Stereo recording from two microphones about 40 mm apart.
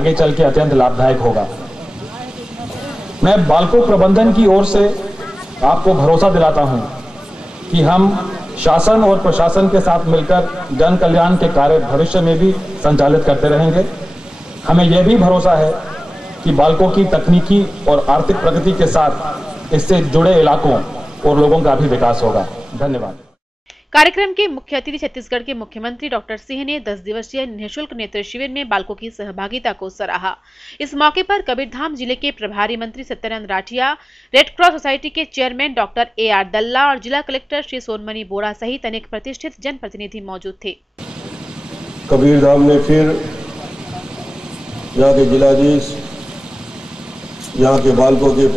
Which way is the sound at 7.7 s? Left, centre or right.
Centre.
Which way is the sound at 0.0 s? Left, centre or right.
Right.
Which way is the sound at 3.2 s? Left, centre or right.
Centre.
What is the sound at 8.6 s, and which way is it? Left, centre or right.
A man's voice, right.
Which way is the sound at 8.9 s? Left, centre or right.
Centre.